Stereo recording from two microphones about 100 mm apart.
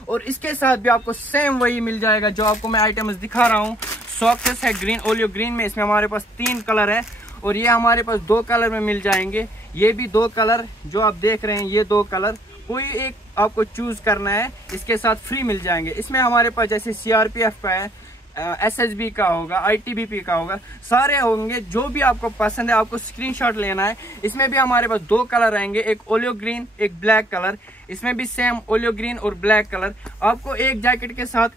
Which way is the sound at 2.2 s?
45° left (ahead or behind).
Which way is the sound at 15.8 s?
30° left (ahead or behind).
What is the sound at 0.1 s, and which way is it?
Speech, 15° left (ahead or behind).